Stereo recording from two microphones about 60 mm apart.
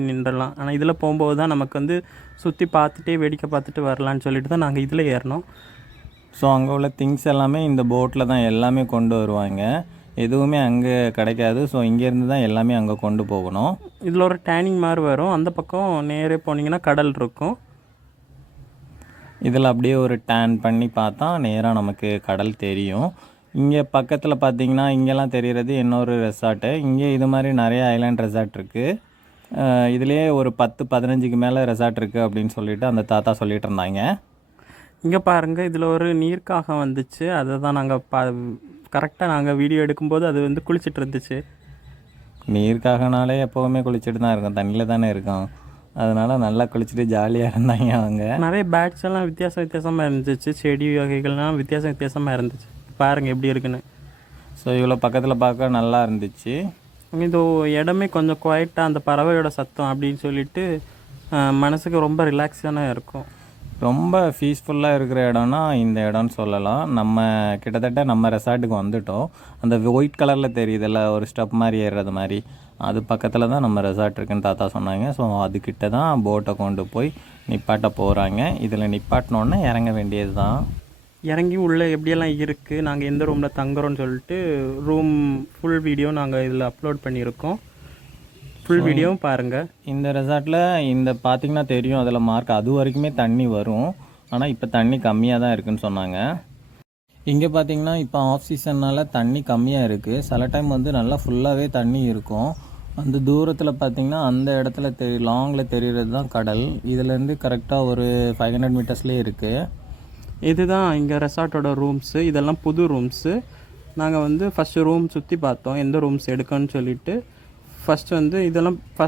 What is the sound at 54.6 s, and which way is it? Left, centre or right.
Speech, centre.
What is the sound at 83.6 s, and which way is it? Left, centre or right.
Speech, centre.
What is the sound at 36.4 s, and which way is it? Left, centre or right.
A man's voice, right.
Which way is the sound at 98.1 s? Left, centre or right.
Right.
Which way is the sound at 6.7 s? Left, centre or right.
Centre.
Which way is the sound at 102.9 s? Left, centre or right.
Right.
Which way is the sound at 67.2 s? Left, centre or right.
Centre.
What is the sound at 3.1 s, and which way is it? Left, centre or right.
Speech, centre.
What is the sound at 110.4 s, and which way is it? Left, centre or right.
Speech, right.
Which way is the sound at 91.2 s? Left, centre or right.
Centre.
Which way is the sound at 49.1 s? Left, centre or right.
Centre.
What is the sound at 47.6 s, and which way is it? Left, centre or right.
Speech, centre.